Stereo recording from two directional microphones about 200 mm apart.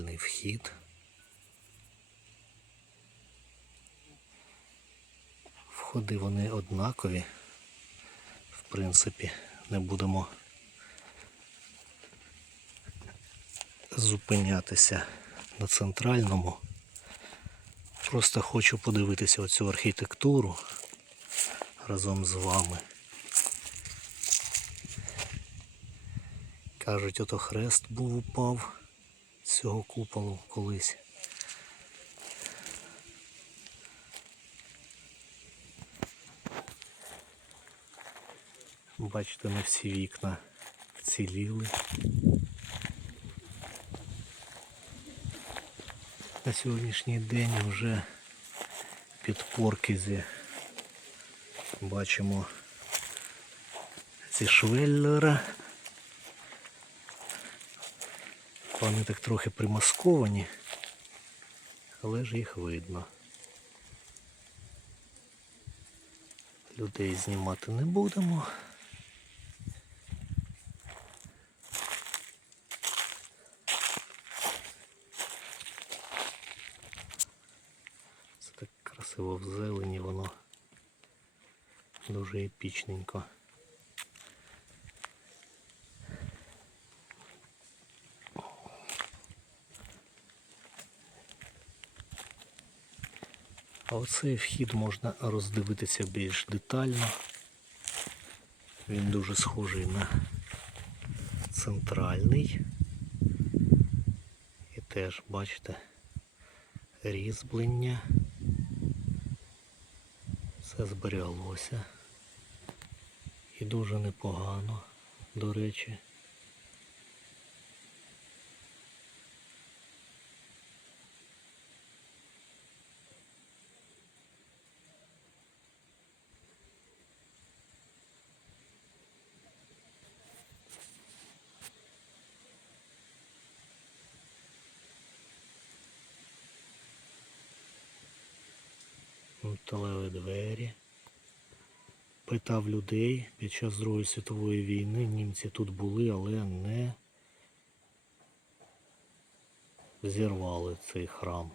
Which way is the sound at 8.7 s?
5° right (ahead or behind).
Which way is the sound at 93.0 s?
15° right (ahead or behind).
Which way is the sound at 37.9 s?
15° right (ahead or behind).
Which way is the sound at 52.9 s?
15° right (ahead or behind).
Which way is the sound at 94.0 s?
5° left (ahead or behind).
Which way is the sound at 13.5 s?
10° right (ahead or behind).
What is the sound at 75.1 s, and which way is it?
Walk, 15° right (ahead or behind).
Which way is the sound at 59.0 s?
Centre (ahead or behind).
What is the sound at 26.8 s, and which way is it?
Speech, 10° right (ahead or behind).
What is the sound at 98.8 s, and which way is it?
Speech, centre (ahead or behind).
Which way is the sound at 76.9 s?
5° right (ahead or behind).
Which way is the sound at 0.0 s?
10° right (ahead or behind).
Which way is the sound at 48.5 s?
15° right (ahead or behind).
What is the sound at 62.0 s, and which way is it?
Speech, centre (ahead or behind).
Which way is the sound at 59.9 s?
10° right (ahead or behind).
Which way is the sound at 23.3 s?
10° right (ahead or behind).